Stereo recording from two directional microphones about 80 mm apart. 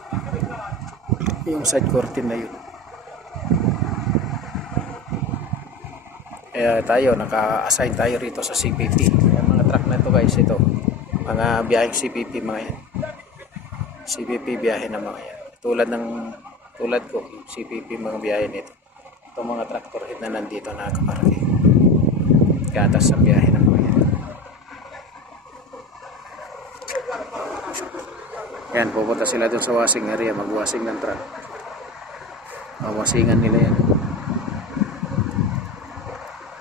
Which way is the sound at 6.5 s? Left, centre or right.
Centre.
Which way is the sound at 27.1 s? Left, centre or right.
Centre.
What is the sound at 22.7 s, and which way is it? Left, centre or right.
Speech, centre.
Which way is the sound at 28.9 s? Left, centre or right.
Centre.